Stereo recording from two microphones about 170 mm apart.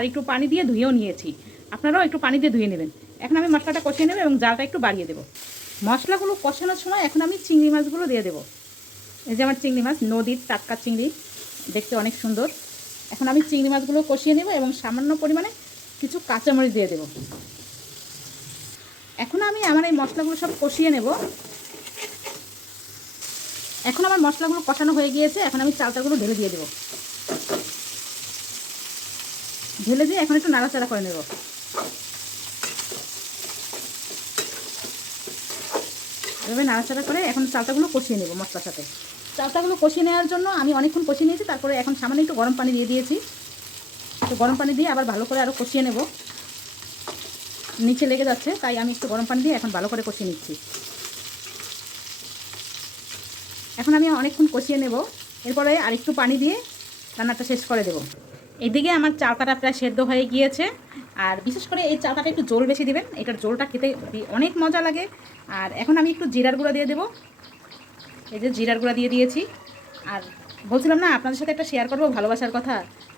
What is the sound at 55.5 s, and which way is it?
Speech, 20° left (ahead or behind).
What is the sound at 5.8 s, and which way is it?
Sizzle, 15° left (ahead or behind).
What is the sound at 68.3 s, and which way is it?
A woman's voice, centre (ahead or behind).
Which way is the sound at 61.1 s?
15° left (ahead or behind).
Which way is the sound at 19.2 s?
15° left (ahead or behind).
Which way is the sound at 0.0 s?
10° right (ahead or behind).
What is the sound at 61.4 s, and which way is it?
Speech, 30° left (ahead or behind).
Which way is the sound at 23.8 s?
25° left (ahead or behind).